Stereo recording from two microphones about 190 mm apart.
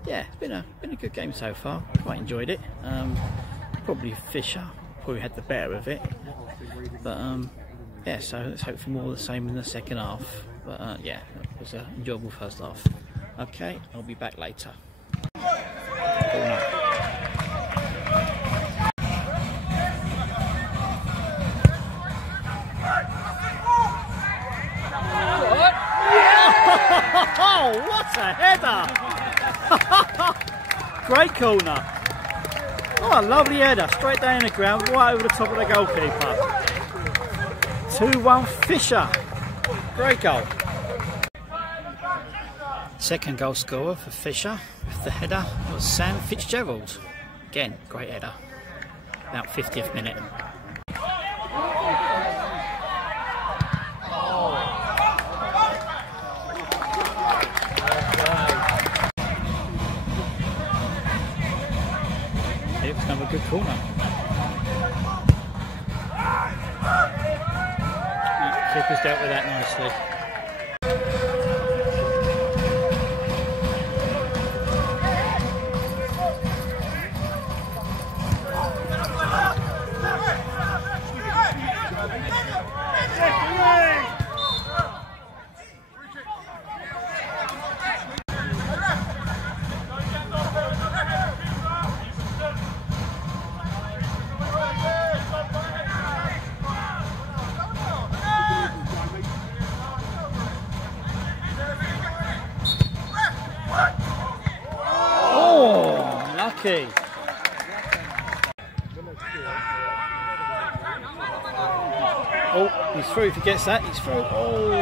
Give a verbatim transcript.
yeah, it's been a been a good game so far. Quite enjoyed it. Um, probably Fisher probably had the better of it, but um, yeah. So let's hope for more of the same in the second half. But uh, yeah, it was an enjoyable first half. Okay, I'll be back later. Oh, what a header! Great corner. Oh, a lovely header, straight down in the ground, right over the top of the goalkeeper. two one Fisher. Great goal. Second goal scorer for Fisher with the header was Sam Fitzgerald. Again, great header. About fiftieth minute. It's another good corner. Keeper's dealt with that nicely. Okay. Oh, he's through. If he gets that, he's through. Oh.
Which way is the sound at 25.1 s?
5° right (ahead or behind).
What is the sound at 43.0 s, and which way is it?
Speech, 5° left (ahead or behind).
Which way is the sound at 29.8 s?
10° left (ahead or behind).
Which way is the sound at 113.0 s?
Centre (ahead or behind).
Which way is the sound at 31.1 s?
10° left (ahead or behind).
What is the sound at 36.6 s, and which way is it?
Run, 55° left (ahead or behind).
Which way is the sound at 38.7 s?
5° left (ahead or behind).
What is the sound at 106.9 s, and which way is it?
Run, 55° left (ahead or behind).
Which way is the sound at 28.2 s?
10° left (ahead or behind).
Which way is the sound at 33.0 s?
10° left (ahead or behind).